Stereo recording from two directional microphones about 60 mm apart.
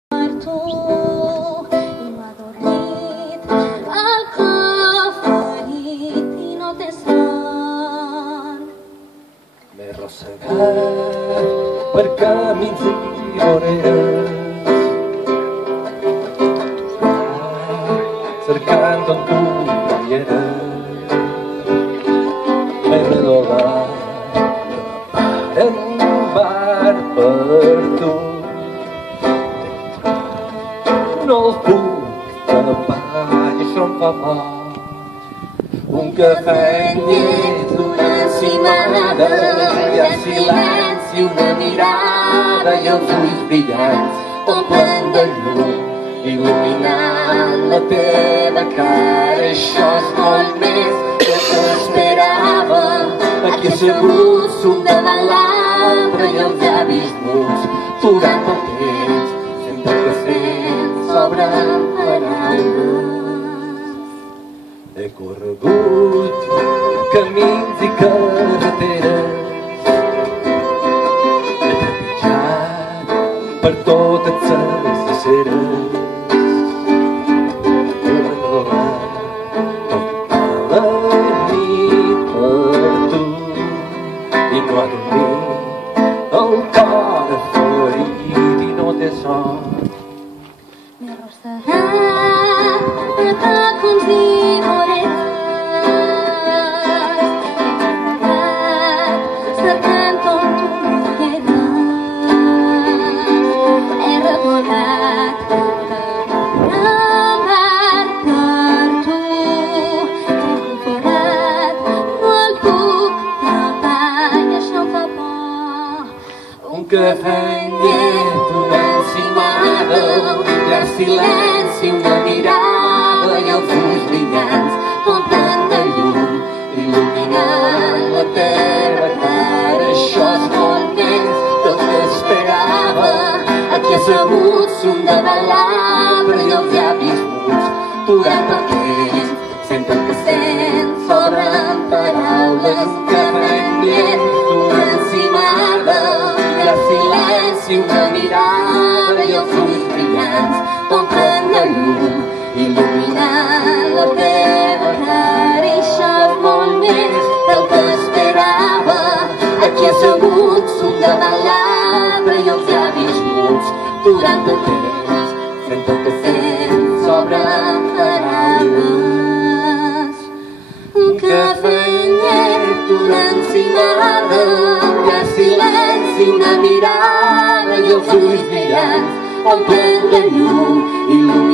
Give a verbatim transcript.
Me rosegar per camins i voreres, cercant on tu hi eres. M'he redobat en un bar per tu, no el puc tapar i això em fa mal. Un cafè llet, una encimada, i el silenci, una mirada i els ulls brillants, omplen de llum, il·luminant la teva cara. Això és molt més que t'esperava, aquí asseguts un davant l'altre i els llavis nus durant el temps, sempre que sents s'obren paraules. He corregut camins i carreteres, he trepitjat per totes les aceres, he recorregut tota la nit per tu i no ha dormit el cor ferit i no té son. M'he arrossegat per tacons i un cafè llet, una encimada, el silenci, una mirada i els ulls brillants t'omplen de llum, il·luminant la teva cara. Això és molt més del que esperava, aquí asseguts un davant l'altre i els llavis muts durant el temps, sempre que sents s'obren paraules. Un cafè llet, una encimada, el silenci, una mirada i els ulls brillants t'omplen de llum, il·luminant la teva cara. I això és molt més del que esperava, aquí asseguts un davant l'altre i els llavis muts durant el temps, sempre que sents s'obren paraules. Un cafè llet, una encimada, el silenci, una mirada i els ulls brillants omplen de llum, il·luminant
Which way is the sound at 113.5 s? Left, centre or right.
Right.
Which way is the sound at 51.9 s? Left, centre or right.
Centre.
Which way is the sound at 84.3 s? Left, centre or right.
Right.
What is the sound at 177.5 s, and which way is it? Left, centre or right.
Music, right.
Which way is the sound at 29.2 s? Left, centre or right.
Centre.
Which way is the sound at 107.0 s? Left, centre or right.
Centre.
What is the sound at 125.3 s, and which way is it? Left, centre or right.
Music, right.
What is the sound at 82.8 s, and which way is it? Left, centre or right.
Music, centre.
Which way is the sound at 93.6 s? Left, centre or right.
Centre.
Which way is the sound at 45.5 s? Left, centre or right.
Right.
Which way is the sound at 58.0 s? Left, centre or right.
Centre.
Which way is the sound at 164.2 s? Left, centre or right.
Centre.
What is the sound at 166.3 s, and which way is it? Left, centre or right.
Music, centre.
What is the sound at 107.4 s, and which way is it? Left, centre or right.
Music, right.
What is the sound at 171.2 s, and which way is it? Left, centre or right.
Music, right.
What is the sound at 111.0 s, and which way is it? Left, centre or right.
Music, right.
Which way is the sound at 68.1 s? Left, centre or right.
Centre.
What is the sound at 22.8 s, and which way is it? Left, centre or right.
Music, right.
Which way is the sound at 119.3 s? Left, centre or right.
Right.